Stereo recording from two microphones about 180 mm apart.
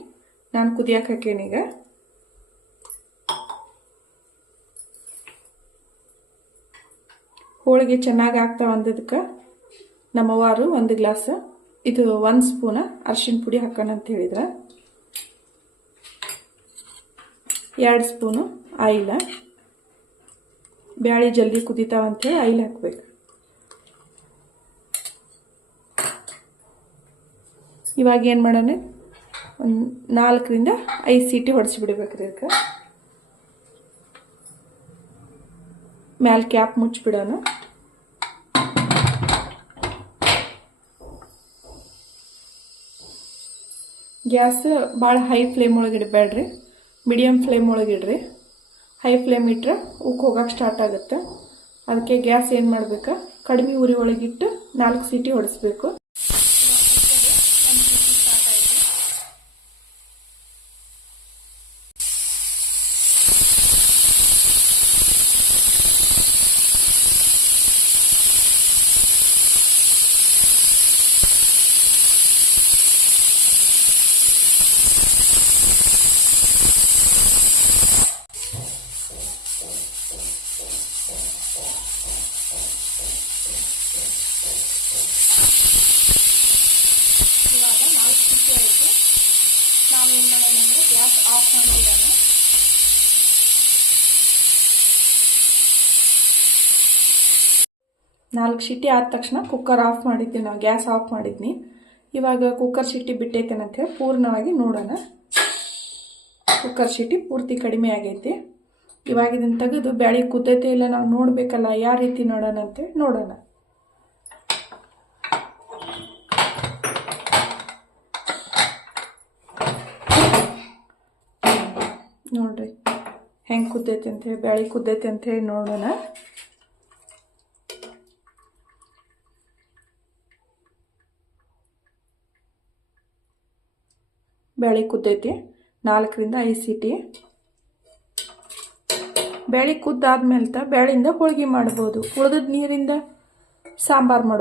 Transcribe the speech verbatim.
ನಾನು ಕುದಿಯಕ್ಕೆ ಹಾಕೇನೀಗ. ಹೋಳಿಗೆ ಚೆನ್ನಾಗಿ ಆಗ್ತಾವ ಅಂದದಕ್ಕೆ ನಮ್ಮವಾರು ಒಂದು ಗ್ಲಾಸ್ ಇದು ಒಂದು ಸ್ಪೂನ ಅರಿಶಿನ ಪುಡಿ ಹಾಕೋಣ ಅಂತ ಹೇಳಿದ್ರ. ಎರಡು ಸ್ಪೂನು ಆಯಿಲ್, ಬ್ಯಾಳಿ ಜಲ್ದಿ ಕುದಿತಾವ ಅಂತೇಳಿ ಆಯಿಲ್ ಹಾಕ್ಬೇಕು. ಇವಾಗ ಏನು ಮಾಡೋಣ, ಒಂದು ನಾಲ್ಕರಿಂದ ಐದು ಸೀಟಿ ಹೊಡೆಸಿ ಬಿಡಬೇಕ್ರಿ. ಅದಕ್ಕೆ ಮ್ಯಾಲೆ ಕ್ಯಾಪ್ ಮುಚ್ಚಿಬಿಡೋಣ. ಗ್ಯಾಸ್ ಭಾಳ ಹೈ ಫ್ಲೇಮ್ ಒಳಗೆ ಇಡಬೇಡ್ರಿ, ಮೀಡಿಯಮ್ ಫ್ಲೇಮ್ ಒಳಗೆ ಇಡ್ರಿ. ಹೈ ಫ್ಲೇಮ್ ಇಟ್ಟರೆ ಉಕ್ಕೆ ಹೋಗಕ್ಕೆ ಸ್ಟಾರ್ಟ್ ಆಗುತ್ತೆ. ಅದಕ್ಕೆ ಗ್ಯಾಸ್ ಏನು ಮಾಡಬೇಕು, ಕಡಿಮೆ ಉರಿ ಒಳಗಿಟ್ಟು ನಾಲ್ಕು ಸೀಟಿ ಹೊಡೆಸ್ಬೇಕು. ನಾವೇನು ಮಾಡೋಣ ಅಂದರೆ ಗ್ಯಾಸ್ ಆಫ್ ಮಾಡಿಬಿಡೋಣ. ನಾಲ್ಕು ಸಿಟಿ ಆದ ತಕ್ಷಣ ಕುಕ್ಕರ್ ಆಫ್ ಮಾಡಿದ್ವಿ ನಾವು, ಗ್ಯಾಸ್ ಆಫ್ ಮಾಡಿದ್ನಿ. ಇವಾಗ ಕುಕ್ಕರ್ ಸಿಟಿ ಬಿಟ್ಟೈತೇನೆ ಅಂತ ಹೇಳಿ ಪೂರ್ಣವಾಗಿ ನೋಡೋಣ. ಕುಕ್ಕರ್ ಸಿಟಿ ಪೂರ್ತಿ ಕಡಿಮೆ ಆಗೈತಿ. ಇವಾಗ ಇದನ್ನು ತೆಗೆದು ಬ್ಯಾಳಿ ಕುದ್ದೈತೆ ಇಲ್ಲ ನಾವು ನೋಡಬೇಕಲ್ಲ, ಯಾವ ರೀತಿ ನೋಡೋಣ ಅಂತೇಳಿ ನೋಡೋಣ. ನೋಡ್ರಿ ಹೆಂಗೆ ಕುದ್ದೈತೆ ಅಂತೇಳಿ, ಬ್ಯಾಳಿ ಕುದ್ದೈತೆ ಅಂತೇಳಿ ನೋಡೋಣ. ಬ್ಯಾಳಿ ಕುದ್ದೈತಿ ನಾಲ್ಕರಿಂದ ಐದು ಸೀಟಿ. ಬ್ಯಾಳಿ ಕುದ್ದಾದ್ಮೇಲೆ ಬ್ಯಾಳಿಂದ ಹೋಳಿಗೆ ಮಾಡ್ಬೋದು, ಉಳಿದ ನೀರಿಂದ ಸಾಂಬಾರು ಮಾಡ್ಬೋದು.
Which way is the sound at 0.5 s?
40° right (ahead or behind).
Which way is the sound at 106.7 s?
30° right (ahead or behind).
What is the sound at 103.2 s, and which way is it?
A woman's voice, 30° right (ahead or behind).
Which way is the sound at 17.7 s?
35° right (ahead or behind).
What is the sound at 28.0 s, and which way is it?
A woman's voice, 40° right (ahead or behind).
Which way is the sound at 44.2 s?
35° right (ahead or behind).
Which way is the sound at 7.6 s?
35° right (ahead or behind).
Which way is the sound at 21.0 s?
35° right (ahead or behind).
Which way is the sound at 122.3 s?
35° right (ahead or behind).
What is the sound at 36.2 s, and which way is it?
A woman's voice, 35° right (ahead or behind).